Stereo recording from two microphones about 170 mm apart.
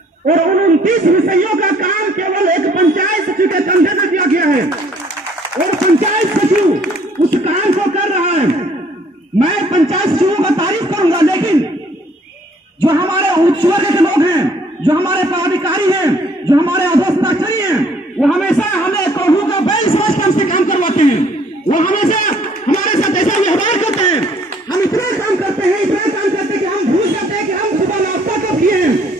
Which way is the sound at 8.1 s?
40° right (ahead or behind).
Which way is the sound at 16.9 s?
20° right (ahead or behind).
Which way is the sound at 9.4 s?
30° right (ahead or behind).